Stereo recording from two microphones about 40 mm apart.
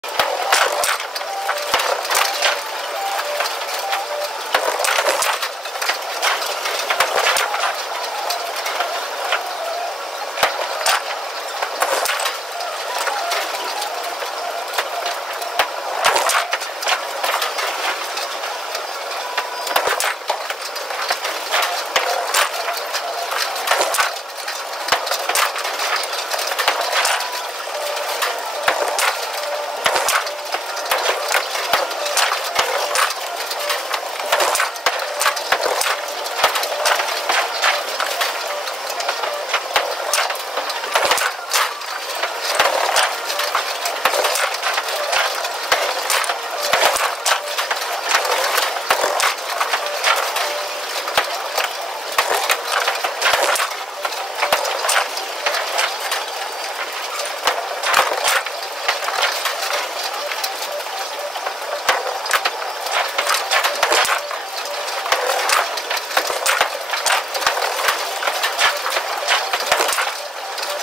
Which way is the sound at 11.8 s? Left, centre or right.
Centre.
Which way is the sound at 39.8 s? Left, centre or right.
Centre.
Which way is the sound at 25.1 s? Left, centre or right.
Centre.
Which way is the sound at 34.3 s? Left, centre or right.
Centre.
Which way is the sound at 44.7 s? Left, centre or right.
Right.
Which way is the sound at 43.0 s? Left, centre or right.
Centre.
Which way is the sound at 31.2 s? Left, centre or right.
Centre.